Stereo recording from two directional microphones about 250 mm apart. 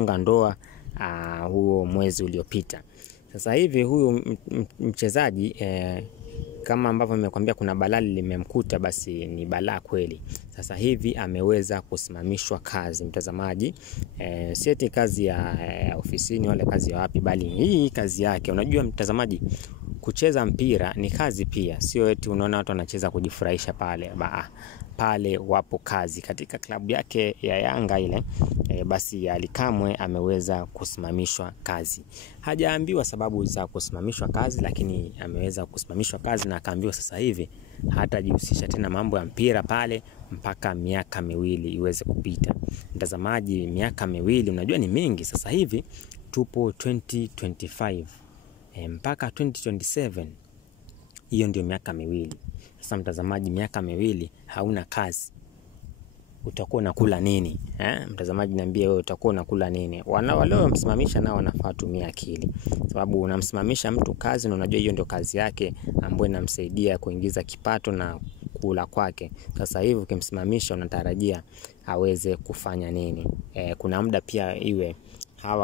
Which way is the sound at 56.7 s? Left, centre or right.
Left.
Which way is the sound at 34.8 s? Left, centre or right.
Left.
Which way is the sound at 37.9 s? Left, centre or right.
Left.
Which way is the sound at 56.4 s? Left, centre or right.
Left.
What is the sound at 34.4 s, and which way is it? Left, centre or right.
Speech, left.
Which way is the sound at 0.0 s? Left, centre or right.
Left.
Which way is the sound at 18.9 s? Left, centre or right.
Left.